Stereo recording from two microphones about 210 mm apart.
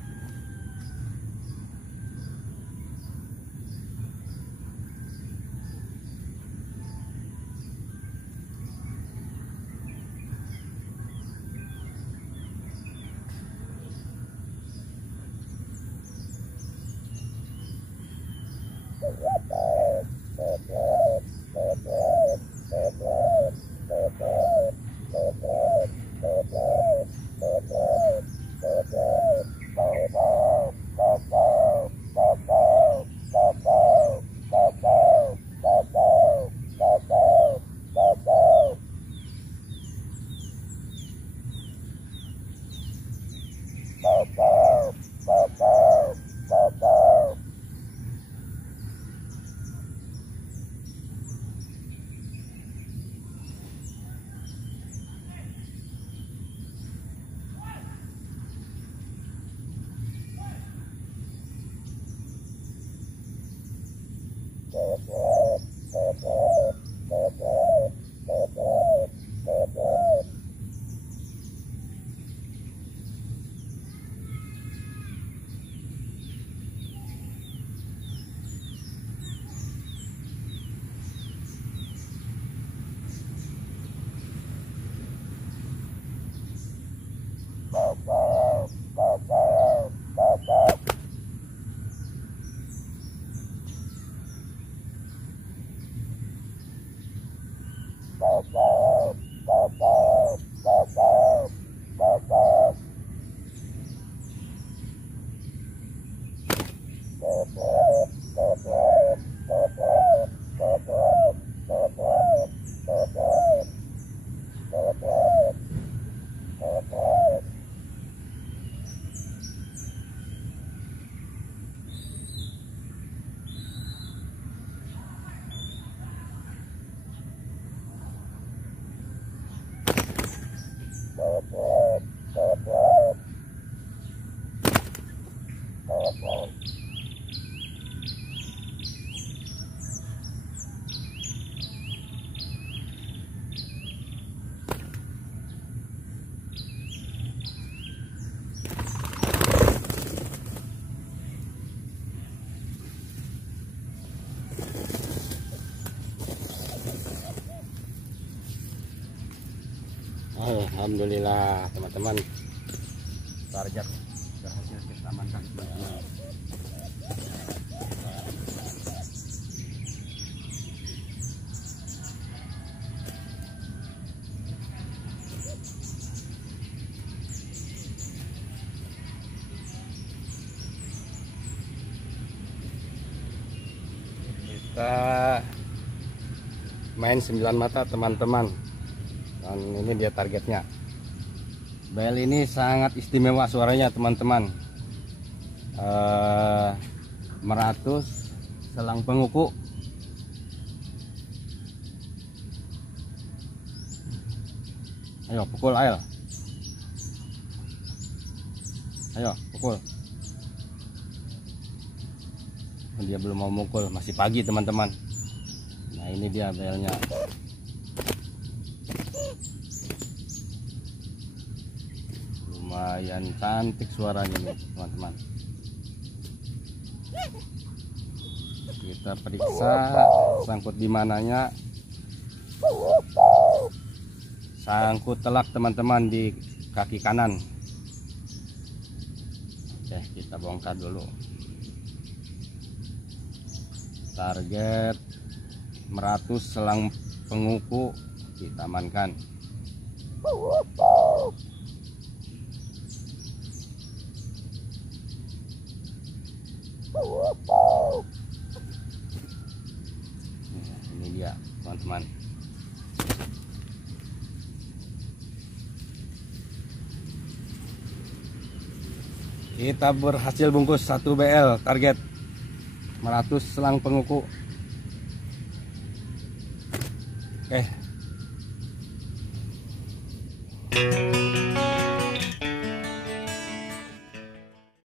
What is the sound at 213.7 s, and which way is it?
Speech, 15° left (ahead or behind).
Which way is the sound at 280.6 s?
Centre (ahead or behind).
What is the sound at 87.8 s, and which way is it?
Bird, 5° left (ahead or behind).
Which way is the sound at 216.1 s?
15° left (ahead or behind).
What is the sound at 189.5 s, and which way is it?
Speech, 20° left (ahead or behind).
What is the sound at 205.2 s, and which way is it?
Speech, 15° left (ahead or behind).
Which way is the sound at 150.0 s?
10° left (ahead or behind).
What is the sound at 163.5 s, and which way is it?
Speech, 5° right (ahead or behind).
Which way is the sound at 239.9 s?
20° left (ahead or behind).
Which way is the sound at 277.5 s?
15° left (ahead or behind).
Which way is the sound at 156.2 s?
15° left (ahead or behind).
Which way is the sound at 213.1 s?
20° left (ahead or behind).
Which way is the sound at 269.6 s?
20° left (ahead or behind).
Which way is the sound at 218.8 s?
5° left (ahead or behind).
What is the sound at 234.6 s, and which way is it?
Speech, 20° left (ahead or behind).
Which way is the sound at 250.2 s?
5° right (ahead or behind).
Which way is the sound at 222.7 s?
15° left (ahead or behind).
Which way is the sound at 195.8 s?
20° left (ahead or behind).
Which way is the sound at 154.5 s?
15° left (ahead or behind).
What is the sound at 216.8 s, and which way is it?
Speech, 5° left (ahead or behind).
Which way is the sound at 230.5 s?
20° left (ahead or behind).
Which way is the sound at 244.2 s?
15° left (ahead or behind).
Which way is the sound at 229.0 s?
15° left (ahead or behind).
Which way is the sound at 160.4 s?
30° right (ahead or behind).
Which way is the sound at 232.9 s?
5° right (ahead or behind).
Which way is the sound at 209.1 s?
15° left (ahead or behind).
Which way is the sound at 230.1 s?
5° right (ahead or behind).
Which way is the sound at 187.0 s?
20° left (ahead or behind).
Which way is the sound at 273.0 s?
15° left (ahead or behind).